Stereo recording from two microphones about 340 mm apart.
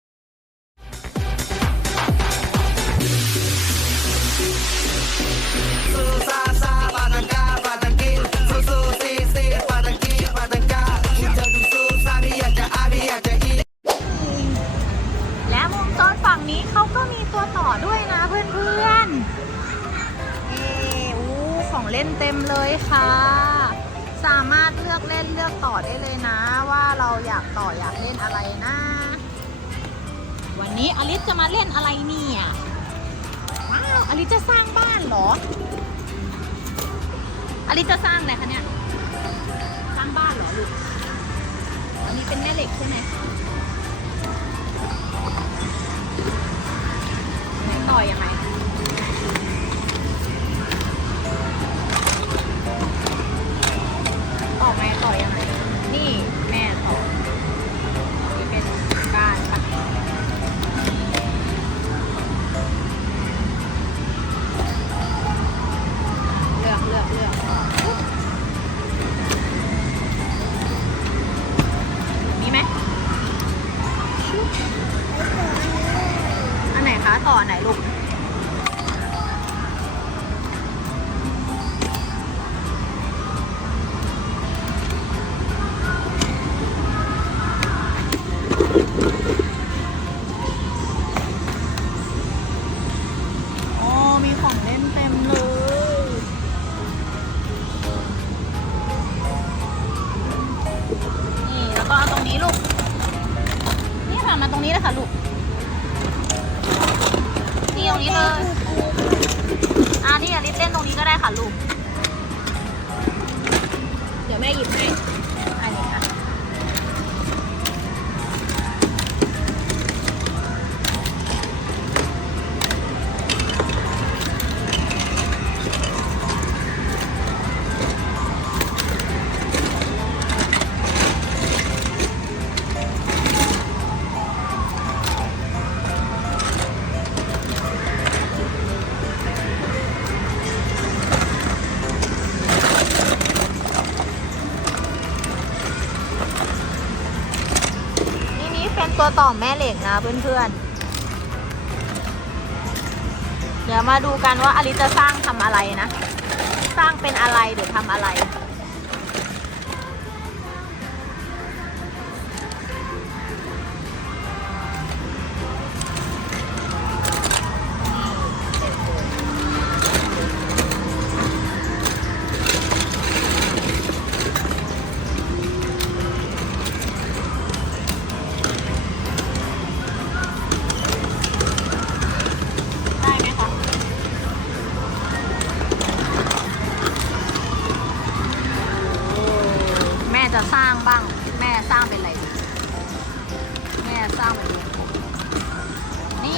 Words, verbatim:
และมุมโซนฝั่งนี้เขาก็มีตัวต่อด้วยนะเพื่อนๆเออู้ของเล่นเต็มเลยค่ะสามารถเลือกเล่นเลือกต่อได้เลยนะว่าเราอยากต่ออยากเล่นอะไรนะวันนี้อลิซจะมาเล่นอะไรเนี่ยว้าวอลิซจะสร้างบ้านเหรออลิซจะสร้างอะไรคะเนี่ยสร้างบ้านเหรอลูกอันนี้เป็นแม่เหล็กใช่ไหมต่อยังไงต่อไหมต่อยังไงนี่แม่ต่อนี่เป็นบ้านปะเลือกเลือกเลือกมีไหมอันไหนคะต่อไหนลูกมาตรงนี้เลยค่ะลูกนี่ตรงนี้เลยอ่านี่อลิซเล่นตรงนี้ก็ได้ค่ะลูกเดี๋ยวแม่หยิบให้อันนี้ค่ะตัวต่อแม่เหล็กนะเพื่อนๆเดี๋ยวมาดูกันว่าอลิซจะสร้างทำอะไรนะสร้างเป็นอะไรหรือทำอะไรจะสร้างบ้างแม่สร้างเป็นอะไรดีแม่สร้างเป็นวงกลมนี่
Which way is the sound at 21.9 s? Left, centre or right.
Centre.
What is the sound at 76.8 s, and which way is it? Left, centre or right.
Vehicle, left.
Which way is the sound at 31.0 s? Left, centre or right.
Centre.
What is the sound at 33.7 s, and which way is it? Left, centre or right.
Speech, left.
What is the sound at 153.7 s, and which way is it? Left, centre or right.
Speech, centre.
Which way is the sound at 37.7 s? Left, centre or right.
Left.